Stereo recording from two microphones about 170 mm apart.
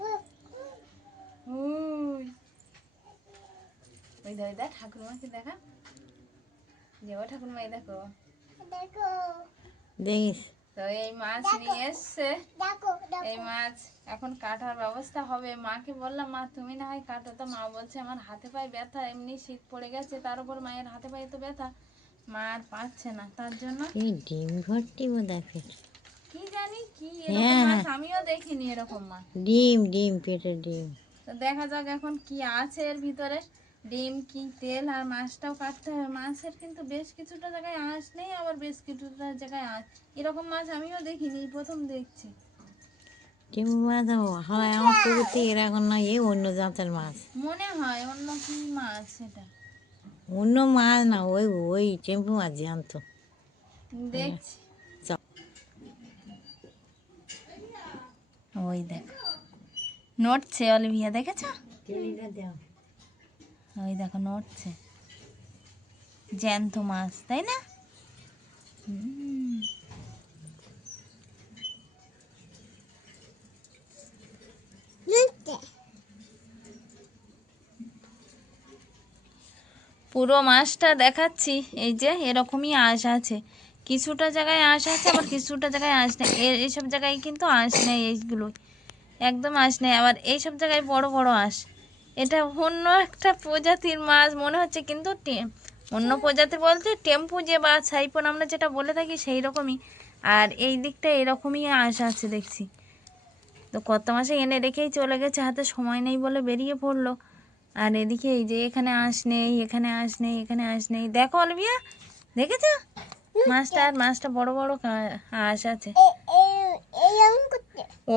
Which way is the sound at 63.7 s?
5° right (ahead or behind).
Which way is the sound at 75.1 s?
45° left (ahead or behind).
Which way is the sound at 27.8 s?
15° right (ahead or behind).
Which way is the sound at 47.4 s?
10° right (ahead or behind).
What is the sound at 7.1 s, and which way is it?
A woman's voice, 15° right (ahead or behind).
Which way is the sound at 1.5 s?
15° right (ahead or behind).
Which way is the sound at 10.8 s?
10° right (ahead or behind).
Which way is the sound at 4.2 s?
15° right (ahead or behind).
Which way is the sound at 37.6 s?
10° right (ahead or behind).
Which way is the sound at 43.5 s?
35° left (ahead or behind).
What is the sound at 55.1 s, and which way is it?
Speech, 35° left (ahead or behind).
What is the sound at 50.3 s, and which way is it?
Speech, 35° left (ahead or behind).